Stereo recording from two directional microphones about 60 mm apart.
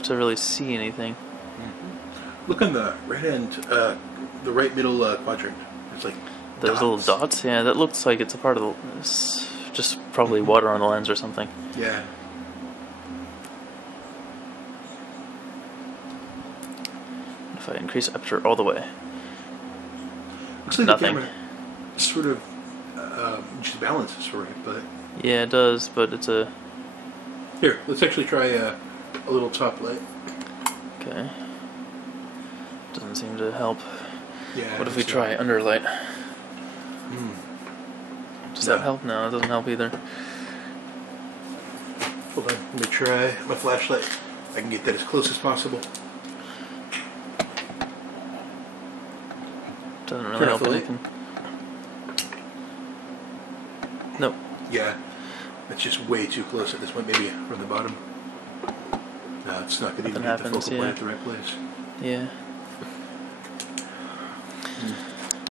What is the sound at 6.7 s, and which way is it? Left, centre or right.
Speech, centre.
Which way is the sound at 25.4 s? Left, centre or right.
Left.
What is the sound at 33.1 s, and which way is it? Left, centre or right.
Speech, centre.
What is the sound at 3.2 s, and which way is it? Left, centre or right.
Speech, right.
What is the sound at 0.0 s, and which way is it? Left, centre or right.
Speech, centre.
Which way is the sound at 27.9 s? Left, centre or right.
Right.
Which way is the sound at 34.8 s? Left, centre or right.
Centre.